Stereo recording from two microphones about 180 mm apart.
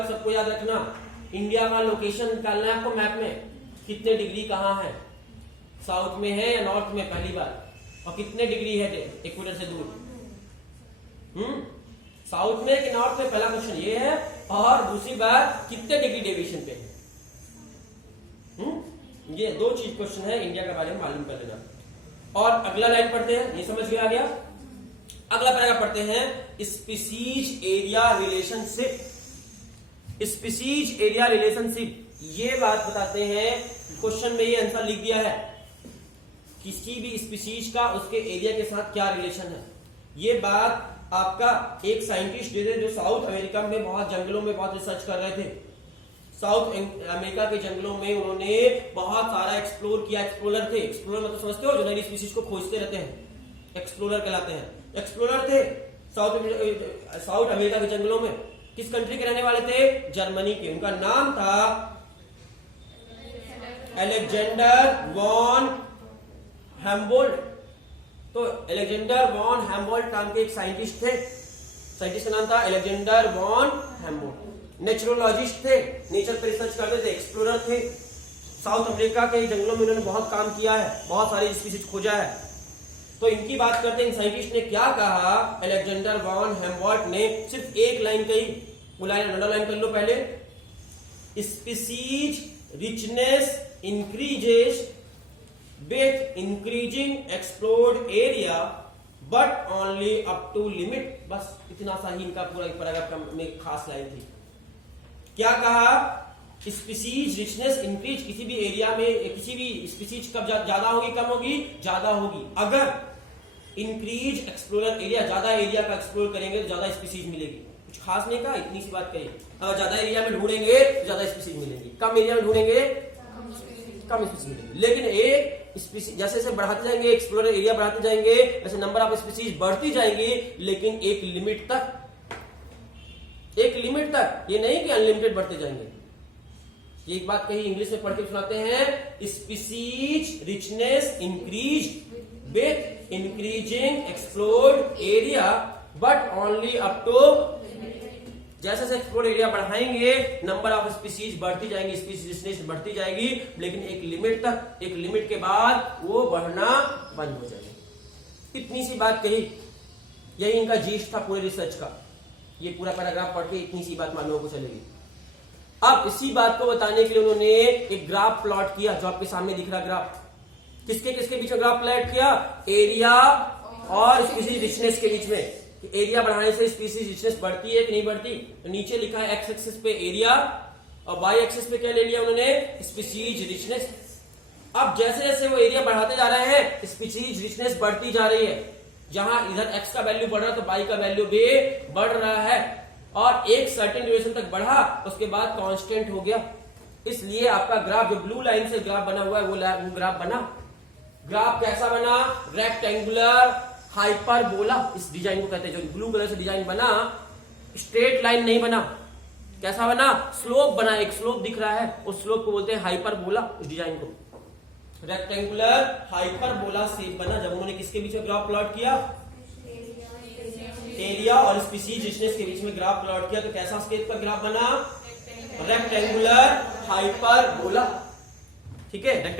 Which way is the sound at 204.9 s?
Centre (ahead or behind).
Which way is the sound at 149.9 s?
Centre (ahead or behind).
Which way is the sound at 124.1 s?
25° left (ahead or behind).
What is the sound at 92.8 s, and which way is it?
Speech, 35° left (ahead or behind).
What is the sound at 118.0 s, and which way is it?
Speech, 35° left (ahead or behind).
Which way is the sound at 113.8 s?
35° left (ahead or behind).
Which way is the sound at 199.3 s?
20° left (ahead or behind).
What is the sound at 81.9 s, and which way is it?
A man's voice, centre (ahead or behind).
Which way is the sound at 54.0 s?
30° left (ahead or behind).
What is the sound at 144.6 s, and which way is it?
Speech, 30° left (ahead or behind).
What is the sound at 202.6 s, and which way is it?
Speech, 30° right (ahead or behind).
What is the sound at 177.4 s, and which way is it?
Speech, 25° left (ahead or behind).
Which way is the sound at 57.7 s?
30° left (ahead or behind).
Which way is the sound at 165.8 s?
20° left (ahead or behind).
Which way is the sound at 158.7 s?
20° left (ahead or behind).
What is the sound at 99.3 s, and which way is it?
Speech, 35° left (ahead or behind).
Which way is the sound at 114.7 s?
35° left (ahead or behind).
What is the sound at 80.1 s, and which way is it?
Speech, 20° right (ahead or behind).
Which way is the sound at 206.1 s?
15° left (ahead or behind).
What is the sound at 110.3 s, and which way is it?
Speech, 35° left (ahead or behind).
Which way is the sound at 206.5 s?
15° left (ahead or behind).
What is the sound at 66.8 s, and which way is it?
Speech, 30° left (ahead or behind).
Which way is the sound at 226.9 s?
25° left (ahead or behind).